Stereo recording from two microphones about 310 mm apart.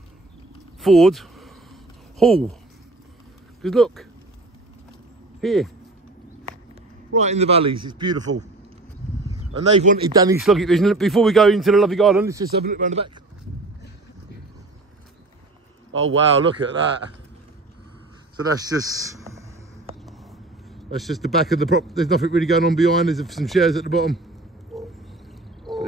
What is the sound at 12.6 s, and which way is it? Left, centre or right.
A man's voice, right.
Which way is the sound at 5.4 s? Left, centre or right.
Centre.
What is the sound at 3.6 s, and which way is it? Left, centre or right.
A man's voice, centre.